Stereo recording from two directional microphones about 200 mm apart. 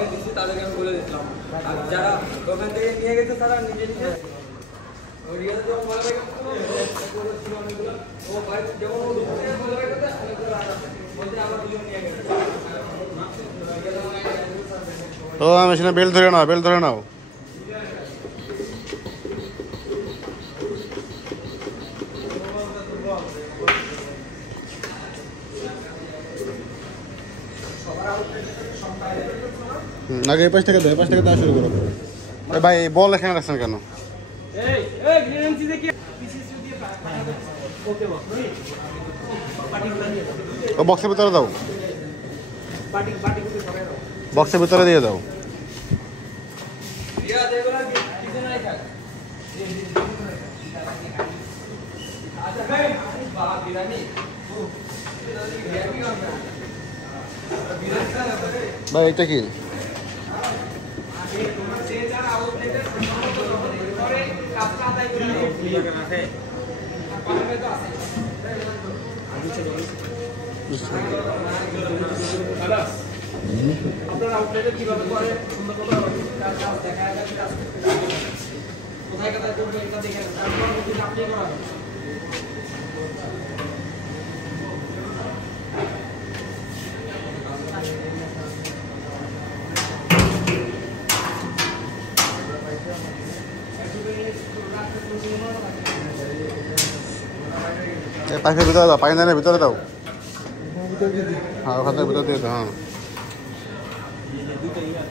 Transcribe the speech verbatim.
তাদেরকে আমি বলে দিচ্ছিলাম, আর যারা ওখান থেকে নিয়ে গেছে তারা নিজে নিজে রিয়াজে যখন বলে রেখে ছিল অনেকগুলো, ও বাড়িতে যেমন বলে রেখেছে অনেকগুলো বলতে আমার দুজন নিয়ে গেছে। তো আমি সেখানে বেল ধরে নাও, বেল ধরে নাও। আগে এই পাশ থেকে দাও, এই পাশ থেকে দেওয়া শুরু করো। ভাই বল এখানে রাখছেন কেন? ও বক্সের ভিতরে দাও, বক্সের ভিতরে দিয়ে দাও। ভাই এটা কি? আপনার আউটলেটে কিভাবে করে সুন্দর করে কাজ দেখা যাচ্ছে, কাজ কোথায় কোথায় করবে এটা দেখে তারপর যদি আপনি করাবেন। পাইপের ভিতরে দাও, পাইনের ভিতরে দাও। হ্যাঁ ওখান থেকে ভিতরে দিয়ে দাও। হ্যাঁ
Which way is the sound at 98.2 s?
15° left (ahead or behind).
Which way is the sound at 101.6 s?
25° left (ahead or behind).